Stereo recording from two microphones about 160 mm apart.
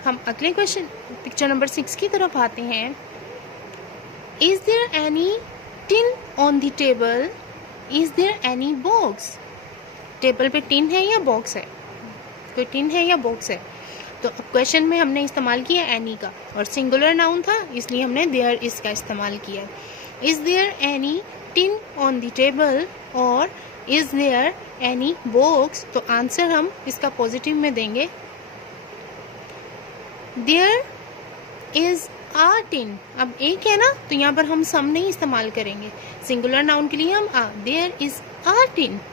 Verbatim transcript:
हम अगले question picture number six की तरफ आते हैं। Is there any tin on the table? Is there any box? Table पे टिन है या बॉक्स है? कोई टिन है या बॉक्स है? तो क्वेश्चन में हमने इस्तेमाल किया एनी का, और सिंगुलर नाउन था इसलिए हमने देयर इसका इस्तेमाल किया। Is there any tin on the table और इज देयर एनी बॉक्स? तो आंसर हम इसका पॉजिटिव में देंगे। देयर इज आ टिन, अब एक है ना तो यहाँ पर हम सम नहीं इस्तेमाल करेंगे, सिंगुलर नाउन के लिए हम आ, देयर इज आ टिन,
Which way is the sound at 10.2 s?
70° left (ahead or behind).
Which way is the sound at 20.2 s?
65° left (ahead or behind).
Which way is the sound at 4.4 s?
65° left (ahead or behind).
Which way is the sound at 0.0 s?
70° left (ahead or behind).